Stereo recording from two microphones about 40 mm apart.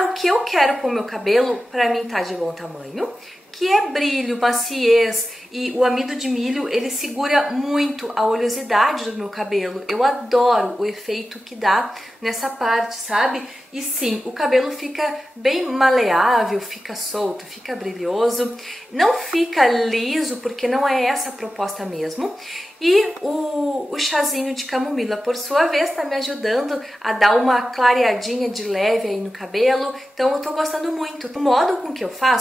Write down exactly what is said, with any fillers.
o que eu quero com o meu cabelo para mim tá de bom tamanho, que é brilho, maciez, e o amido de milho ele segura muito a oleosidade do meu cabelo. Eu adoro o efeito que dá nessa parte, sabe? E sim, o cabelo fica bem maleável, fica solto, fica brilhoso, não fica liso porque não é essa a proposta mesmo. E o, o chazinho de camomila, por sua vez, tá me ajudando a dar uma clareadinha de leve aí no cabelo, então eu tô gostando muito. O modo com que eu faço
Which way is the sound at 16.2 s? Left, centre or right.
Centre.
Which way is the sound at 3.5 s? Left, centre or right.
Centre.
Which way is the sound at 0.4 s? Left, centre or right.
Centre.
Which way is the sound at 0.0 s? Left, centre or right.
Centre.